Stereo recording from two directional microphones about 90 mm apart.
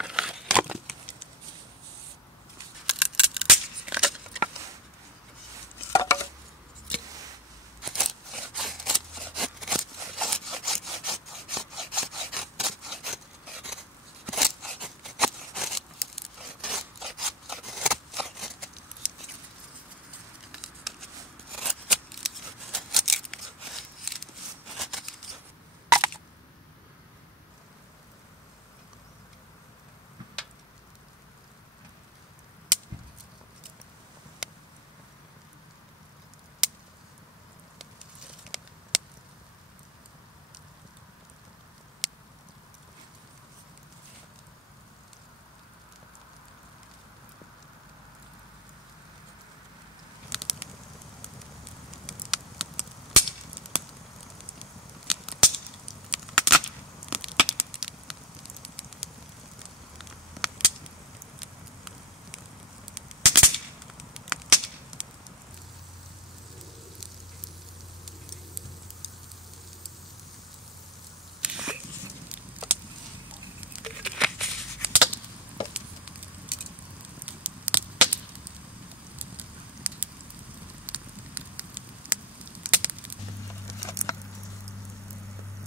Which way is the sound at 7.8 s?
Centre (ahead or behind).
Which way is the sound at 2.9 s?
10° right (ahead or behind).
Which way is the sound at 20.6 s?
Centre (ahead or behind).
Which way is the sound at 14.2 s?
Centre (ahead or behind).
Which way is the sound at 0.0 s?
10° right (ahead or behind).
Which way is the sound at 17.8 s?
Centre (ahead or behind).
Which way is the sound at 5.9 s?
35° left (ahead or behind).